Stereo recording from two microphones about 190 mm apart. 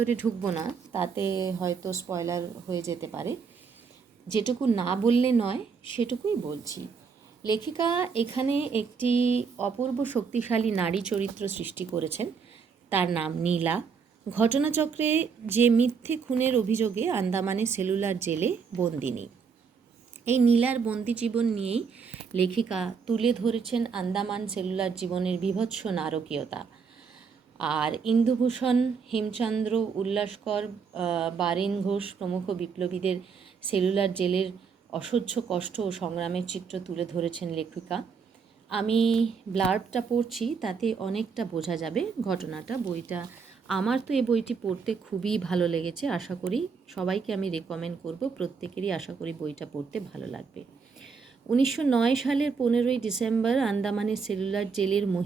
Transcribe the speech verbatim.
করে ঢুকবো না, তাতে হয়তো স্পয়লার হয়ে যেতে পারে। যেটুকু না বললে নয় সেটুকুই বলছি। লেখিকা এখানে একটি অপূর্ব শক্তিশালী নারী চরিত্র সৃষ্টি করেছেন, তার নাম নীলা। ঘটনাচক্রে যে মিথ্যে খুনের অভিযোগে আন্দামানে সেলুলার জেলে বন্দিনী। এই নীলার বন্দি জীবন নিয়েই লেখিকা তুলে ধরেছেন আন্দামান সেলুলার জীবনের বীভৎস নারকীয়তা। আর ইন্দুভূষণ, হেমচন্দ্র, উল্লাসকর, বারেন ঘোষ প্রমুখ বিপ্লবীদের সেলুলার জেলের অসহ্য কষ্ট ও সংগ্রামের চিত্র তুলে ধরেছেন লেখিকা। আমি ব্লার্বটা পড়ছি, তাতে অনেকটা বোঝা যাবে ঘটনাটা। বইটা আমার তো এই বইটি পড়তে খুবই ভালো লেগেছে। আশা করি সবাইকে আমি রেকমেন্ড করব, প্রত্যেকেরই আশা করি বইটা পড়তে ভালো লাগবে। উনিশশো নয় সালের পনেরোই ডিসেম্বর আন্দামানের সেলুলার জেলের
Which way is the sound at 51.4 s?
Centre (ahead or behind).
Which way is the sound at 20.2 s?
10° right (ahead or behind).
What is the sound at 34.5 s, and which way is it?
A woman's voice, centre (ahead or behind).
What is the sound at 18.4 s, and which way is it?
A woman's voice, 10° right (ahead or behind).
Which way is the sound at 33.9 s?
30° left (ahead or behind).